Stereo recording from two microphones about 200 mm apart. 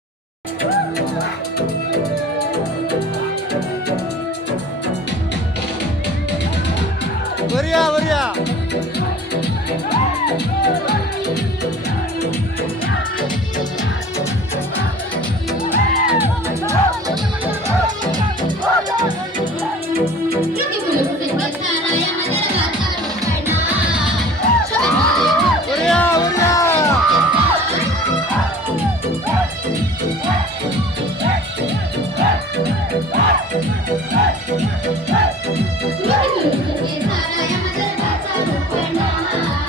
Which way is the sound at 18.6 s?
20° right (ahead or behind).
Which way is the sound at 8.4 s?
55° left (ahead or behind).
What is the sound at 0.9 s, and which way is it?
Music, 55° left (ahead or behind).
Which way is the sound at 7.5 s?
Centre (ahead or behind).